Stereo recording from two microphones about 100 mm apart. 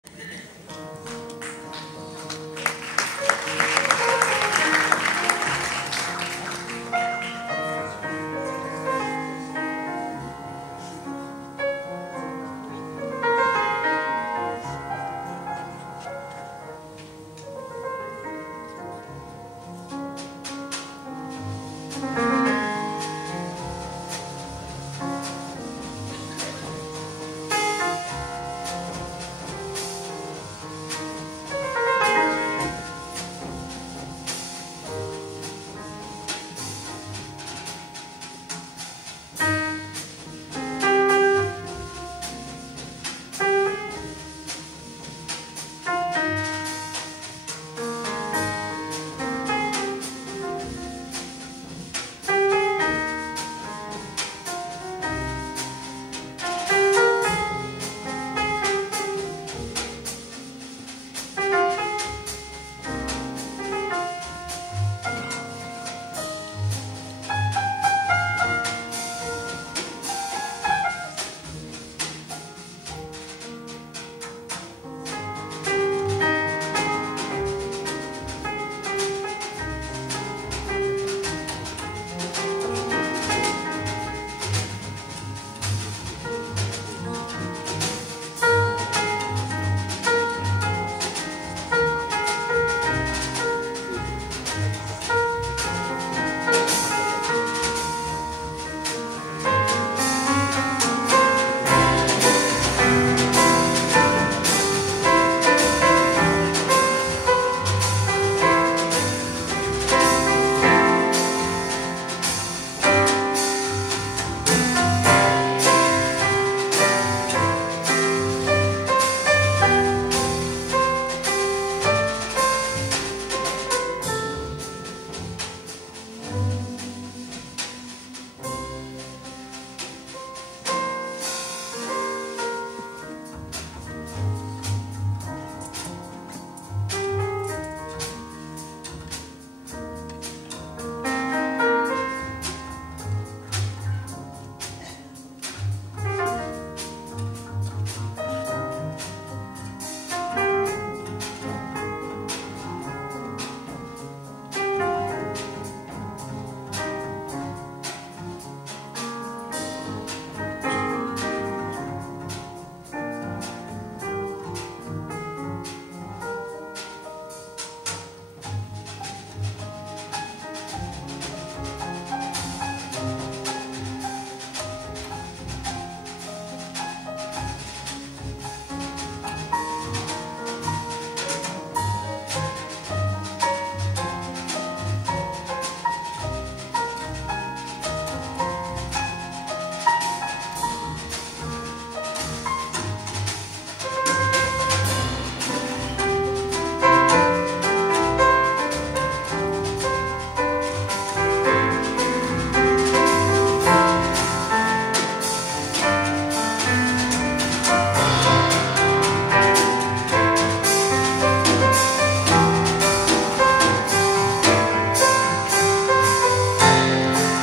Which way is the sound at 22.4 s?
25° right (ahead or behind).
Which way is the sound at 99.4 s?
15° right (ahead or behind).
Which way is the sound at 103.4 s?
35° right (ahead or behind).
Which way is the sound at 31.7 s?
20° right (ahead or behind).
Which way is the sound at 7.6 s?
25° right (ahead or behind).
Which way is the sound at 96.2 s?
15° right (ahead or behind).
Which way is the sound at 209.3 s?
20° right (ahead or behind).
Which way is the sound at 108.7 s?
15° right (ahead or behind).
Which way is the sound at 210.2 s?
10° right (ahead or behind).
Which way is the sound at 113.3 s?
15° right (ahead or behind).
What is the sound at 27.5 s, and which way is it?
Music, 15° right (ahead or behind).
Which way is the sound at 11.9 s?
20° right (ahead or behind).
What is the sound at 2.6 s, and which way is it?
Music, 30° left (ahead or behind).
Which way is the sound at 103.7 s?
20° right (ahead or behind).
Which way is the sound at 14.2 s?
10° right (ahead or behind).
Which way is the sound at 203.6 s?
20° right (ahead or behind).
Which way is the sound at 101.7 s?
15° right (ahead or behind).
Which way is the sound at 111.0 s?
15° right (ahead or behind).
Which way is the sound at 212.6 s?
15° right (ahead or behind).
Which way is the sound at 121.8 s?
20° right (ahead or behind).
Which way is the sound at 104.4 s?
15° right (ahead or behind).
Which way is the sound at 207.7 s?
15° right (ahead or behind).